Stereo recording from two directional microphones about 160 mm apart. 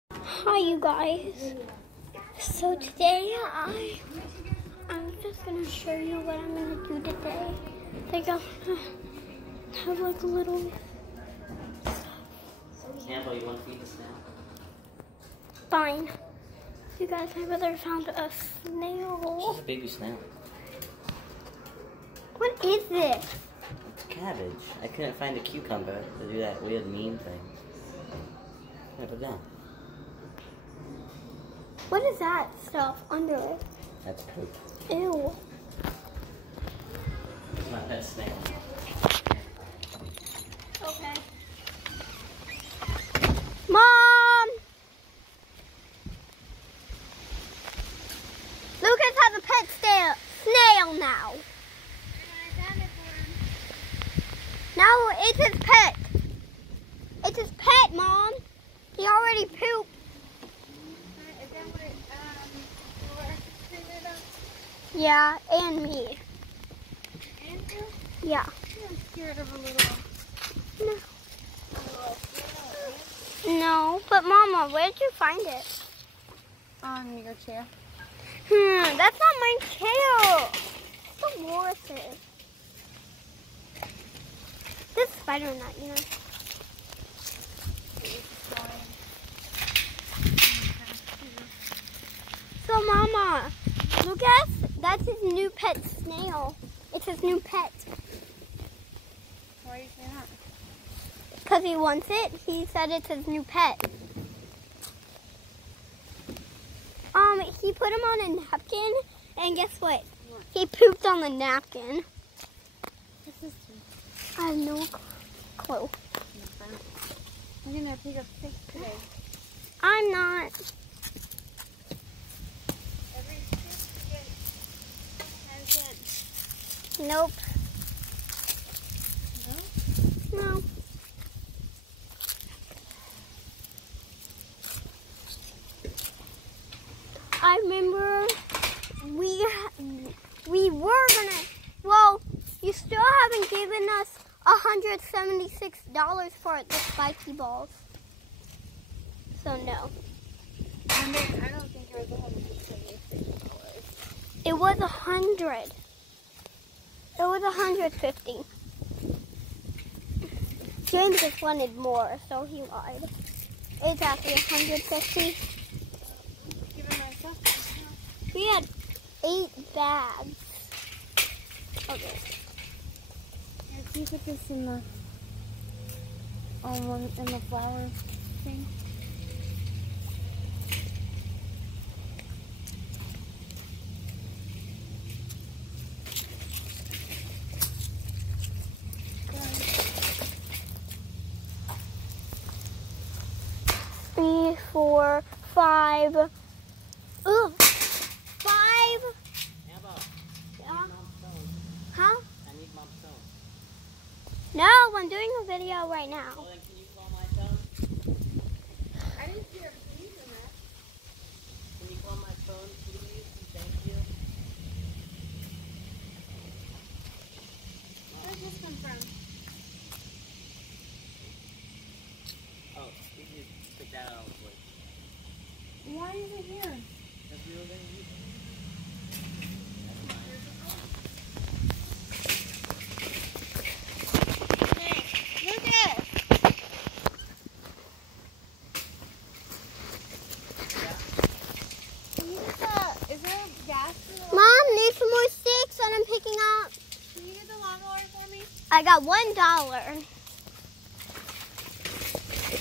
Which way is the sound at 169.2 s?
25° right (ahead or behind).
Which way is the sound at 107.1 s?
10° right (ahead or behind).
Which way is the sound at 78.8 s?
5° left (ahead or behind).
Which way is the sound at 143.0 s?
15° right (ahead or behind).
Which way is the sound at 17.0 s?
10° left (ahead or behind).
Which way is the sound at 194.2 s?
Centre (ahead or behind).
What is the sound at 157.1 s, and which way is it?
A woman's voice, 10° left (ahead or behind).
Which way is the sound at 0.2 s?
Centre (ahead or behind).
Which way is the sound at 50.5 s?
30° left (ahead or behind).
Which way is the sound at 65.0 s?
20° left (ahead or behind).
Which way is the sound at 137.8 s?
25° right (ahead or behind).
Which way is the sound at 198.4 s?
45° right (ahead or behind).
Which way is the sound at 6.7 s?
15° right (ahead or behind).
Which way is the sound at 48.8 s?
10° left (ahead or behind).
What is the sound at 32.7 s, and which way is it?
A woman's voice, 35° right (ahead or behind).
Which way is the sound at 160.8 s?
20° right (ahead or behind).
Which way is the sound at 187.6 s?
25° left (ahead or behind).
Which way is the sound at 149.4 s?
25° right (ahead or behind).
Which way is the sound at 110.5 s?
5° right (ahead or behind).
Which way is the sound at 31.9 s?
20° right (ahead or behind).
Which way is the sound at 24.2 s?
15° right (ahead or behind).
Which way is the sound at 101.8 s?
15° right (ahead or behind).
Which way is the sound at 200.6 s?
40° right (ahead or behind).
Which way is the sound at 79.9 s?
10° right (ahead or behind).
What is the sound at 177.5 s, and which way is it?
Speech, 50° right (ahead or behind).